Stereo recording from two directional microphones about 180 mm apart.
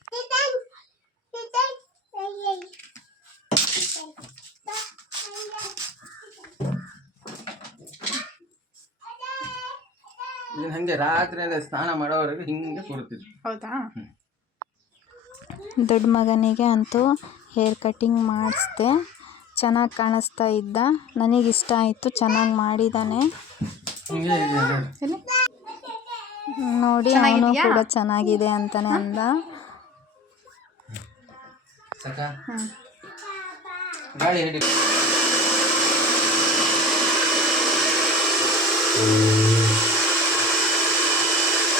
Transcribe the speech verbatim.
ಹಂಗೆ ರಾತ್ರಿ ಸ್ನಾನ ಮಾಡೋವರೆಗೆ ಹಿಂಗೆ ಕೊಡ್ತಿದ್ವಿ. ಹೌದಾ? ದೊಡ್ಡ ಮಗನಿಗೆ ಅಂತೂ ಹೇರ್ ಕಟ್ಟಿಂಗ್ ಮಾಡಿಸ್ದೆ, ಚೆನ್ನಾಗಿ ಕಾಣಿಸ್ತಾ ಇದ್ದ, ನನಗಿಷ್ಟ ಆಯಿತು, ಚೆನ್ನಾಗಿ ಮಾಡಿದ್ದಾನೆ ನೋಡಿ. ಅವನು ಕೂಡ ಚೆನ್ನಾಗಿದೆ ಅಂತಾನೆ ಅಂದ.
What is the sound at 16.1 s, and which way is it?
Speech, 40° left (ahead or behind).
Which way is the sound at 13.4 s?
5° right (ahead or behind).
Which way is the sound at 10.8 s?
20° right (ahead or behind).